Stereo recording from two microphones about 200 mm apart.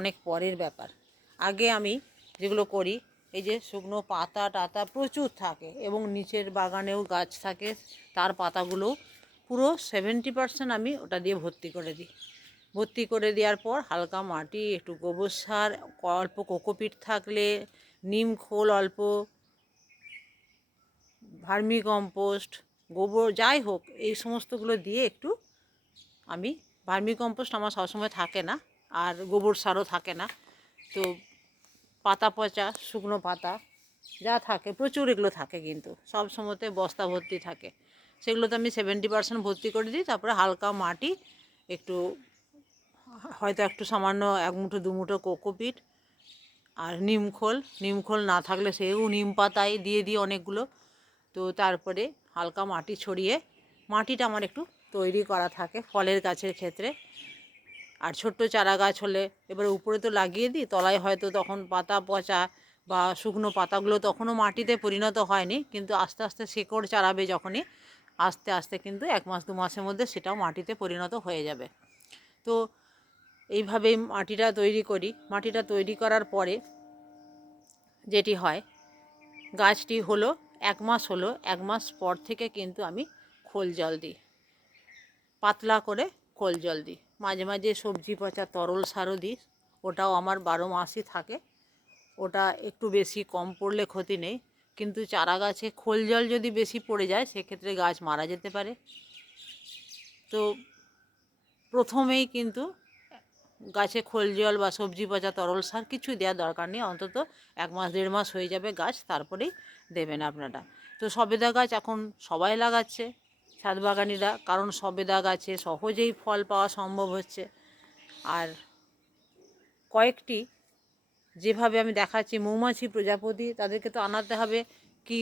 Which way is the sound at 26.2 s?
Centre (ahead or behind).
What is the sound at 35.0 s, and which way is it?
Speech, 10° right (ahead or behind).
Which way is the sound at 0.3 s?
15° right (ahead or behind).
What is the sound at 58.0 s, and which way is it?
Speech, centre (ahead or behind).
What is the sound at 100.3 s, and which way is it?
Speech, centre (ahead or behind).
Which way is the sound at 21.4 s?
15° left (ahead or behind).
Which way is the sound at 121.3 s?
Centre (ahead or behind).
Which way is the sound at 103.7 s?
Centre (ahead or behind).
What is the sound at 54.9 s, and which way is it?
Speech, 15° left (ahead or behind).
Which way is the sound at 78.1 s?
5° right (ahead or behind).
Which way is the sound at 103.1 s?
Centre (ahead or behind).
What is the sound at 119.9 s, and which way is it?
A woman's voice, 5° left (ahead or behind).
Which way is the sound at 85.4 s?
Centre (ahead or behind).